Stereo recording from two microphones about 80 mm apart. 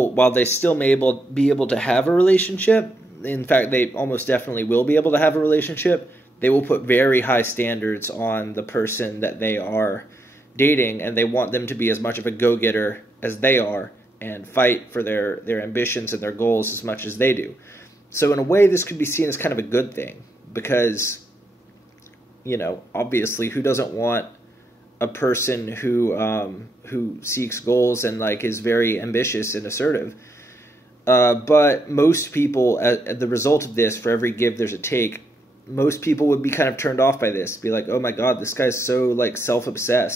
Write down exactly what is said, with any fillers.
while they still may able, be able to have a relationship, in fact, they almost definitely will be able to have a relationship, they will put very high standards on the person that they are dating, and they want them to be as much of a go-getter as they are and fight for their, their ambitions and their goals as much as they do. So in a way, this could be seen as kind of a good thing because, you know, obviously, who doesn't want a person who um, who seeks goals and like is very ambitious and assertive? Uh, but most people, at, at the result of this, for every give there's a take, most people would be kind of turned off by this, be like, oh my god, this guy's so like self-obsessed.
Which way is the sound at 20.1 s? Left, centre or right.
Left.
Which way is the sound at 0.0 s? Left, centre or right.
Left.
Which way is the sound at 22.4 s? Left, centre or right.
Left.